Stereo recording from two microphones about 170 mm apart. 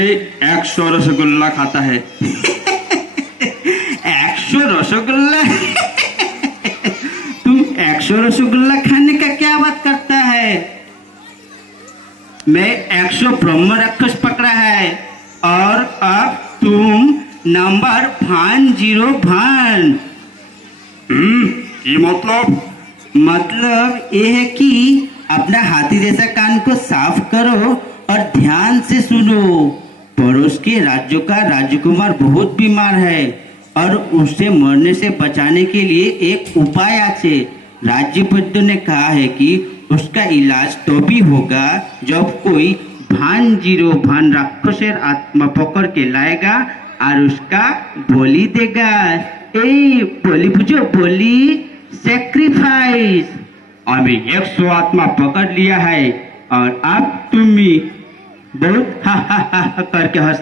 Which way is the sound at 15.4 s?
40° left (ahead or behind).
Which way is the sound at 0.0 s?
40° left (ahead or behind).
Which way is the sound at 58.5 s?
40° left (ahead or behind).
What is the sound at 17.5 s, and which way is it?
A man's voice, 45° left (ahead or behind).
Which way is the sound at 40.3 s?
50° left (ahead or behind).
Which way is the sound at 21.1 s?
40° left (ahead or behind).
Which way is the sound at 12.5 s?
40° left (ahead or behind).